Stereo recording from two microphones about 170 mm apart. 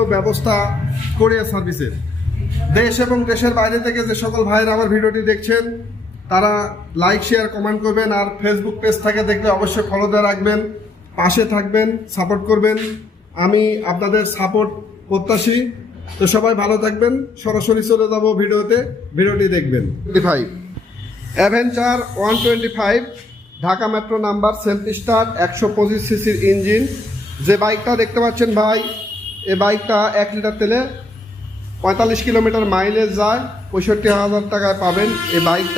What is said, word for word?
ব্যবস্থা কোরিয়ার সার্ভিসের। দেশ এবং দেশের বাইরে থেকে যে সকল ভাইয়েরা আমার ভিডিওটি দেখছেন তারা লাইক শেয়ার কমেন্ট করবেন, আর ফেসবুক পেজ থেকে দেখলে অবশ্যই ফলো দিয়ে রাখবেন, পাশে থাকবেন, সাপোর্ট করবেন। আমি আপনাদের সাপোর্ট প্রত্যাশী। তো সবাই ভালো থাকবেন। সরাসরি চলে যাব ভিডিওতে, ভিডিওটি দেখবেন। Five Avenger one twenty five Dhaka metro number, self start, একশো পঁচিশ সিসির ইঞ্জিন। যে বাইকটা দেখতে পাচ্ছেন ভাই, এই বাইকটা এক লিটার তেলে পঁয়তাল্লিশ কিলোমিটার মাইলেজ যায়, পঁয়ষট্টি হাজার টাকায় পাবেন এই বাইকটা।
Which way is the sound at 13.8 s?
15° left (ahead or behind).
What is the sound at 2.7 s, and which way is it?
A man's voice, 10° left (ahead or behind).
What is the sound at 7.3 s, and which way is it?
A man's voice, 5° left (ahead or behind).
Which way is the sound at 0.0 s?
15° left (ahead or behind).